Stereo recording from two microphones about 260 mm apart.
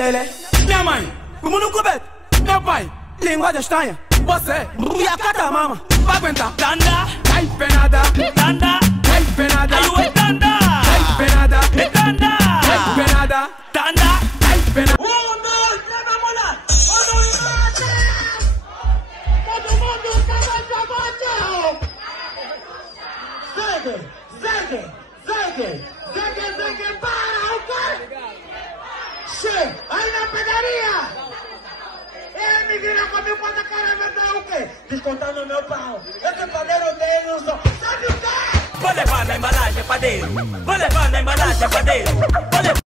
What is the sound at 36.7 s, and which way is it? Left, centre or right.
Speech, left.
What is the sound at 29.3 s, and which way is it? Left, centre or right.
Speech, left.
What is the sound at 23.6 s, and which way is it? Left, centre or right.
Music, left.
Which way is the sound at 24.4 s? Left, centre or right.
Left.